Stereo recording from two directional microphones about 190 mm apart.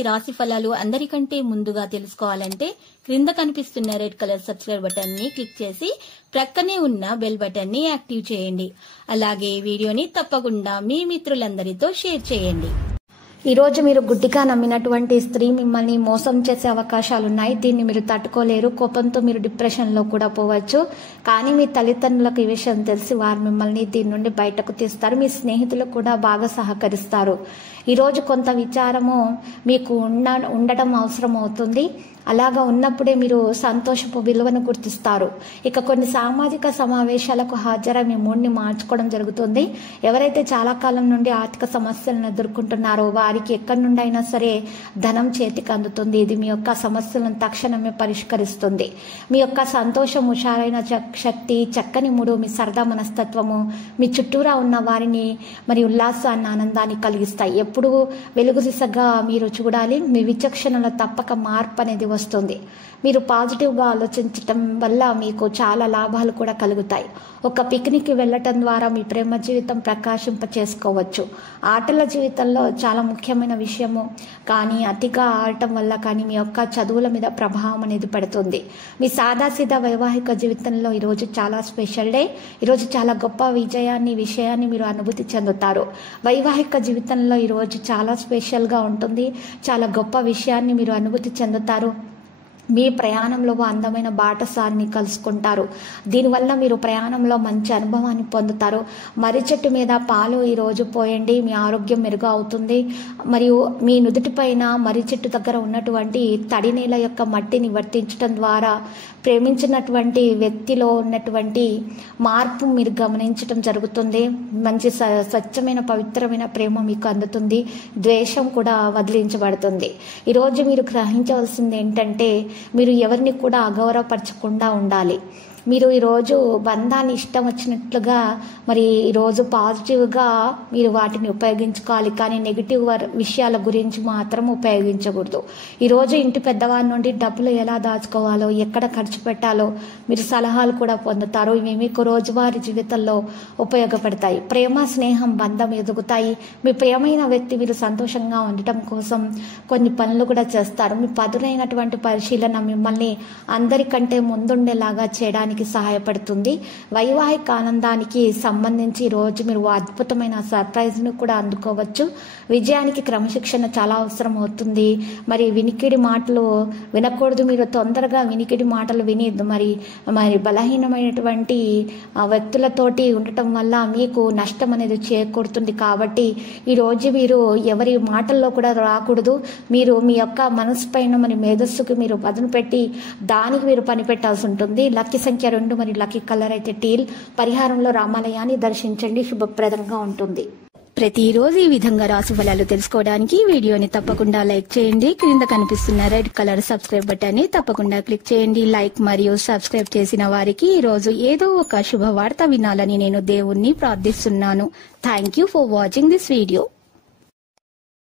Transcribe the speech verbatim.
రాశి ఫలాలు అందరికంటే ముందుగా తెలుసుకోవాలంటే క్రింద కనిపిస్తున్న రెడ్ కలర్ సబ్స్క్రైబ్ బటన్ ని క్లిక్ చేసి ప్రక్కనే ఉన్న బెల్ బటన్ ని యాక్టివ్ చేయండి. అలాగే వీడియోని తప్పకుండా మీ మిత్రులందరితో షేర్ చేయండి. ఈ రోజు మీరు గుడ్డిగా నమ్మినటువంటి స్త్రీ మిమ్మల్ని మోసం చేసే అవకాశాలున్నాయి. దీన్ని మీరు తట్టుకోలేరు. కోపంతో మీరు డిప్రెషన్ లో కూడా పోవచ్చు. కానీ మీ తల్లిదండ్రులకు ఈ విషయం తెలిసి వారు మిమ్మల్ని దీని నుండి బయటకు తీస్తారు. మీ స్నేహితులు కూడా బాగా సహకరిస్తారు. ఈ రోజు కొంత విచారము మీకు ఉండ ఉండటం అవసరం అవుతుంది. అలాగా ఉన్నప్పుడే మీరు సంతోషపు విలువను గుర్తిస్తారు. ఇక కొన్ని సామాజిక సమావేశాలకు హాజరై మీ మూడ్ని మార్చుకోవడం జరుగుతుంది. ఎవరైతే చాలా కాలం నుండి ఆర్థిక సమస్యలను ఎదుర్కొంటున్నారో వారికి ఎక్కడి నుండి అయినా సరే ధనం చేతికి అందుతుంది. ఇది మీ యొక్క సమస్యలను తక్షణమే పరిష్కరిస్తుంది. మీ యొక్క సంతోషం, హుషారైన శక్తి, చక్కని మూడు, మీ సరదా మనస్తత్వము మీ చుట్టూరా ఉన్న వారిని మరి ఉల్లాసాన్ని, ఆనందాన్ని కలిగిస్తాయి. ఎప్పుడు వెలుగు దిశగా మీరు చూడాలి. మీ విచక్షణలో తప్పక మార్పు అనేది వస్తుంది. మీరు పాజిటివ్గా ఆలోచించటం వల్ల మీకు చాలా లాభాలు కూడా కలుగుతాయి. ఒక పిక్నిక్కి వెళ్ళటం ద్వారా మీ ప్రేమ జీవితం ప్రకాశింప చేసుకోవచ్చు. ఆటల జీవితంలో చాలా ముఖ్యమైన విషయము. కానీ అతిగా ఆడటం వల్ల కానీ మీ యొక్క చదువుల మీద ప్రభావం అనేది పడుతుంది. మీ సాదాసీదా వైవాహిక జీవితంలో ఈరోజు చాలా స్పెషల్ డే. ఈరోజు చాలా గొప్ప విజయాన్ని విషయాన్ని మీరు అనుభూతి చెందుతారు. వైవాహిక జీవితంలో ఈరోజు చాలా స్పెషల్గా ఉంటుంది. చాలా గొప్ప విషయాన్ని మీరు అనుభూతి చెందుతారు. మీ ప్రయాణంలో అందమైన బాటసారిని కలుసుకుంటారు. దీనివల్ల మీరు ప్రయాణంలో మంచి అనుభవాన్ని పొందుతారు. మర్రి చెట్టు మీద పాలు ఈరోజు పోయండి. మీ ఆరోగ్యం మెరుగు అవుతుంది. మరియు మీ నుదుటి పైన మర్రి చెట్టు దగ్గర ఉన్నటువంటి తడి నేల యొక్క మట్టిని వర్తించడం ద్వారా ప్రేమించినటువంటి వ్యక్తిలో ఉన్నటువంటి మార్పు మీరు గమనించడం జరుగుతుంది. మంచి స్వచ్ఛమైన పవిత్రమైన ప్రేమ మీకు అందుతుంది. ద్వేషం కూడా వదిలించబడుతుంది. ఈరోజు మీరు గ్రహించవలసింది ఏంటంటే మీరు ఎవరిని కూడా అగౌరవపరచకుండా ఉండాలి. మీరు ఈరోజు బంధాన్ని ఇష్టం వచ్చినట్లుగా మరి ఈరోజు పాజిటివ్గా మీరు వాటిని ఉపయోగించుకోవాలి. కానీ నెగిటివ్ విషయాల గురించి మాత్రం ఉపయోగించకూడదు. ఈరోజు ఇంటి పెద్దవారి నుండి డబ్బులు ఎలా దాచుకోవాలో, ఎక్కడ ఖర్చు పెట్టాలో మీరు సలహాలు కూడా పొందుతారు. ఇవి మీకు రోజువారీ జీవితంలో ఉపయోగపడతాయి. ప్రేమ, స్నేహం, బంధం ఎదుగుతాయి. మీ ప్రియమైన వ్యక్తి మీరు సంతోషంగా ఉండటం కోసం కొన్ని పనులు కూడా చేస్తారు. మీ పదునైనటువంటి పరిశీలన మిమ్మల్ని అందరికంటే ముందుండేలాగా చేయడానికి సహాయపడుతుంది. వైవాహిక ఆనందానికి సంబంధించి రోజు మీరు అద్భుతమైన సర్ప్రైజ్ ను కూడా అందుకోవచ్చు. విజయానికి క్రమశిక్షణ చాలా అవసరం అవుతుంది. మరి వినికిడి మాటలు వినకూడదు. మీరు తొందరగా వినికిడి మాటలు విని మరి మరి బలహీనమైనటువంటి వ్యక్తులతోటి ఉండటం వల్ల మీకు నష్టం అనేది చేకూరుతుంది. కాబట్టి ఈరోజు మీరు ఎవరి మాటల్లో కూడా రాకూడదు. మీరు మీ యొక్క మనసు పైన మరి మేధస్సుకు మీరు పదును పెట్టి దానికి మీరు పని పెట్టాల్సి ఉంటుంది. లక్కీ సంఖ్య రెండు మరియు లక్కీ కలర్ అయితే టీల్. పరిహారంలో రామాలయాన్ని దర్శించండి. శుభప్రదంగా ఉంటుంది. ప్రతిరోజు ఈ విధంగా రాశి ఫలాలు తెలుసుకోవడానికి వీడియోని తప్పకుండా లైక్ చేయండి. క్రింద కనిపిస్తున్న రెడ్ కలర్ సబ్స్క్రైబ్ బటన్ ని తప్పకుండా క్లిక్ చేయండి. లైక్ మరియు సబ్స్క్రైబ్ చేసిన వారికి ఈ రోజు ఏదో ఒక శుభవార్త వినాలని నేను దేవుణ్ణి ప్రార్థిస్తున్నాను. Thank you for watching this video.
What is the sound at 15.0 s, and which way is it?
A woman's voice, 10° left (ahead or behind).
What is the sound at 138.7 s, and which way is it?
A woman's voice, 40° left (ahead or behind).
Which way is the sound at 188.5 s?
10° right (ahead or behind).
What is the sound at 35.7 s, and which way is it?
A woman's voice, 45° left (ahead or behind).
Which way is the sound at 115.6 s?
45° left (ahead or behind).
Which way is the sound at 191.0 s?
75° left (ahead or behind).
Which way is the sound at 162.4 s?
45° left (ahead or behind).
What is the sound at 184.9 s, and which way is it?
A woman's voice, 45° left (ahead or behind).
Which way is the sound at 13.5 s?
5° left (ahead or behind).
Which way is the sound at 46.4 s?
45° left (ahead or behind).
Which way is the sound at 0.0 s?
25° left (ahead or behind).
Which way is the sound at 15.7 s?
50° left (ahead or behind).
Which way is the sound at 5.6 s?
25° left (ahead or behind).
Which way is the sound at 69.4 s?
45° left (ahead or behind).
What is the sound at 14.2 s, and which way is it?
A woman's voice, 5° right (ahead or behind).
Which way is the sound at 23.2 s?
45° left (ahead or behind).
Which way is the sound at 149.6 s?
45° left (ahead or behind).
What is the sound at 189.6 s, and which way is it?
A woman's voice, 10° left (ahead or behind).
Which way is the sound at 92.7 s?
45° left (ahead or behind).